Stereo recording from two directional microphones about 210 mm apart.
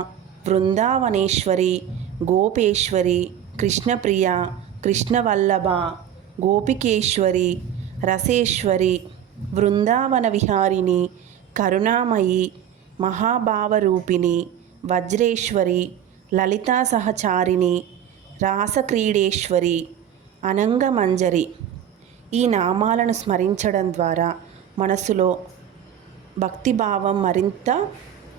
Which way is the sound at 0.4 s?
30° right (ahead or behind).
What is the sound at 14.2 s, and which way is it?
Speech, 35° right (ahead or behind).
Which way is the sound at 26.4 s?
35° right (ahead or behind).